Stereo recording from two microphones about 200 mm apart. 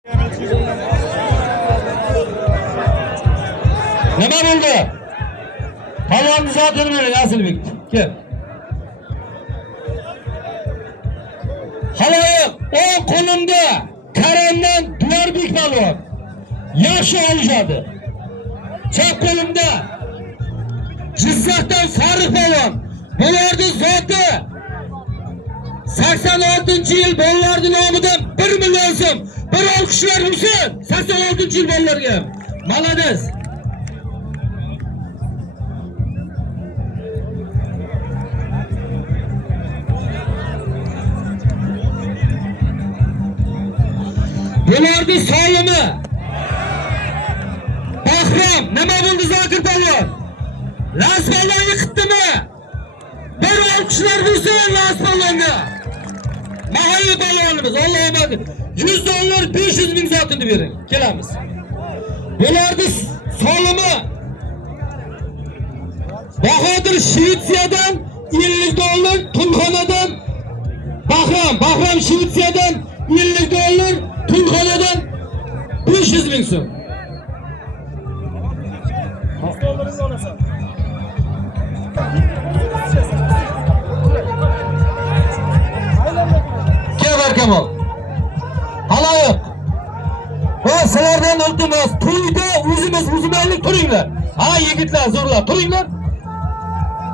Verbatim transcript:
Nima bo'ldi? Palon zotini bering Asilbek. Kel. Haloyiq, o'ng qo'limda Karamdan Duarbek palon. Yaxshi olishadi. Chap qo'limda Jizzaxdan Farruh palon. Bularning zoti sakson oltinchi yil bolalarning nomidan bir million so'm. Bir olqishlar bo'lsin. sakson oltinchi yil bolalarga. Malades. Bularning solimi Bahrom, nima bo'ldi Zokir palon? Las palon yiqitdimi? Bir olqishlar bo'lsin Las palonga. Mahalliy palonimiz, Alloh omad. yuz dollar besh yuz ming zotini bering. Kelamiz. Bularning solimi Bahodir Shvetsiyadan ellik dollar, Tulxonadan Bahrom, Bahrom Shvetsiyadan ellik dollar, Tulxonadan besh yuz ming so'm. Dollaringizni olasan. Kelar Kamol. Haloyiq. Va sizlardan iltimos, to'yda o'zimiz o'zimizlik turinglar. Ha yigitlar, zo'rlar, turinglar.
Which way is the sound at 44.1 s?
55° left (ahead or behind).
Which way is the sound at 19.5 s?
45° left (ahead or behind).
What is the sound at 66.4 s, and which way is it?
A man's voice, 35° left (ahead or behind).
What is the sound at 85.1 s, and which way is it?
Music, 10° right (ahead or behind).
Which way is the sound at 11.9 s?
45° left (ahead or behind).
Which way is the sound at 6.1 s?
45° left (ahead or behind).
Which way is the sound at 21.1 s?
50° left (ahead or behind).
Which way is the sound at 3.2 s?
55° left (ahead or behind).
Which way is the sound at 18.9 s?
45° left (ahead or behind).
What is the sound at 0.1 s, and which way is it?
Music, 45° right (ahead or behind).